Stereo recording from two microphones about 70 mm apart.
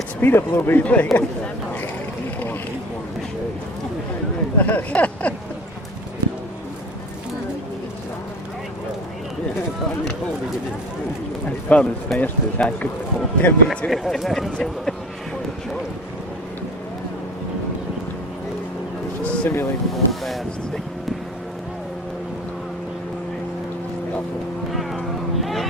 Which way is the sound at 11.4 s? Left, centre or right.
Centre.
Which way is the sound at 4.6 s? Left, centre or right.
Left.